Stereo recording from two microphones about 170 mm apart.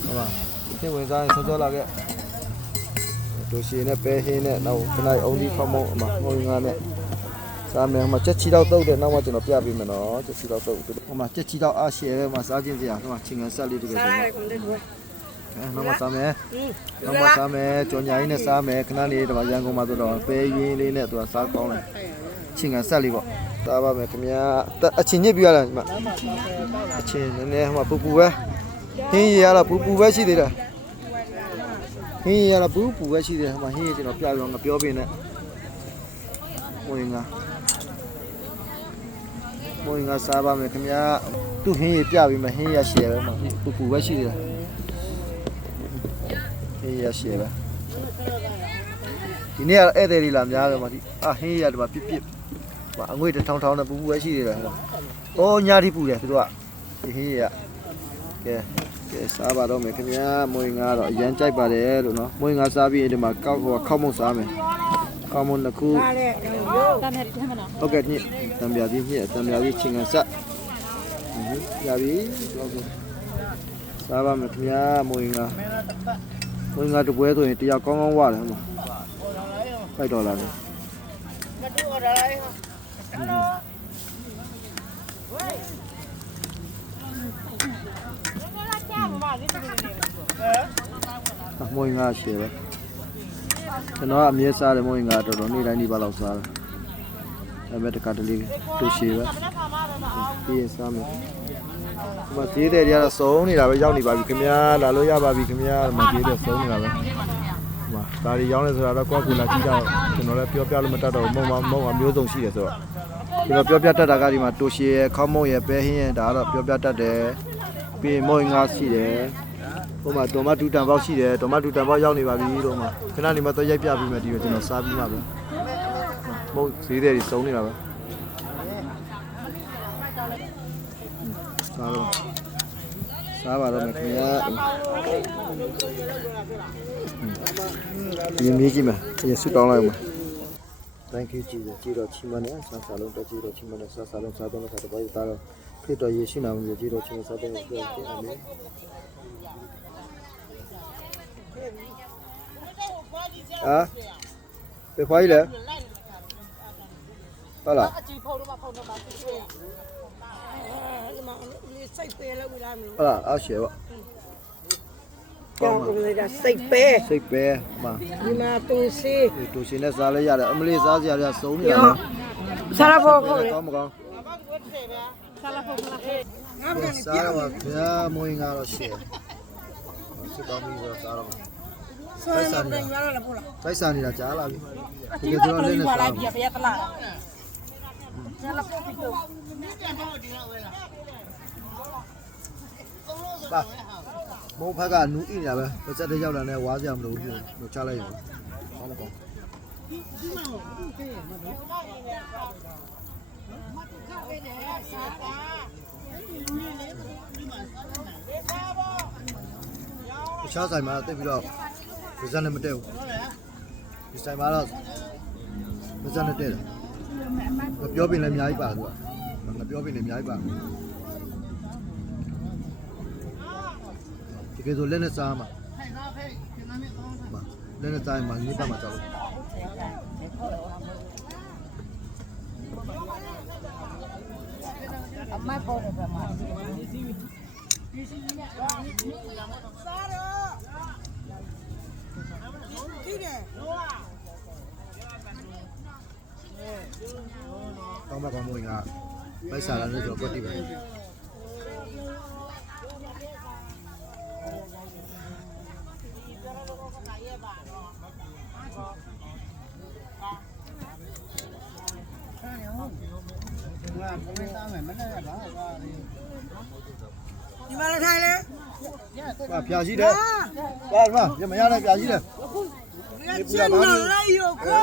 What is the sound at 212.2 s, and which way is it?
Speech, 5° right (ahead or behind).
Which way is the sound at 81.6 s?
55° right (ahead or behind).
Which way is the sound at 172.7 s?
10° right (ahead or behind).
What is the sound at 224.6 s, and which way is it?
Speech, 10° right (ahead or behind).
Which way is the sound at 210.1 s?
30° right (ahead or behind).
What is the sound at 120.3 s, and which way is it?
Speech, centre (ahead or behind).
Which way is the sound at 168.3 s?
65° right (ahead or behind).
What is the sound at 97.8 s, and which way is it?
Speech, 10° left (ahead or behind).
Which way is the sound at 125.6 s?
15° right (ahead or behind).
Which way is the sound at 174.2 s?
25° right (ahead or behind).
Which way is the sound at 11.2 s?
20° right (ahead or behind).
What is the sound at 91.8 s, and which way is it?
Speech, 10° left (ahead or behind).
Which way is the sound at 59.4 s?
15° left (ahead or behind).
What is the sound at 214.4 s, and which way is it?
Speech, 10° right (ahead or behind).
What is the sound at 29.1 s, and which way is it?
Speech, 5° right (ahead or behind).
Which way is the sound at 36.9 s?
20° right (ahead or behind).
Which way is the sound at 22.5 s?
10° right (ahead or behind).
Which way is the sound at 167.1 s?
10° left (ahead or behind).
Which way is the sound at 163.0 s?
15° right (ahead or behind).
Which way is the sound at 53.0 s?
20° right (ahead or behind).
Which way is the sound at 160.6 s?
30° right (ahead or behind).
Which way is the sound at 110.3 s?
10° left (ahead or behind).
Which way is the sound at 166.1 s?
65° right (ahead or behind).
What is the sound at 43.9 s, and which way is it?
Speech, 30° right (ahead or behind).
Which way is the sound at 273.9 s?
55° right (ahead or behind).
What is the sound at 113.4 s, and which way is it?
Speech, 15° right (ahead or behind).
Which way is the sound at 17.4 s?
10° right (ahead or behind).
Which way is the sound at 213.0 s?
25° right (ahead or behind).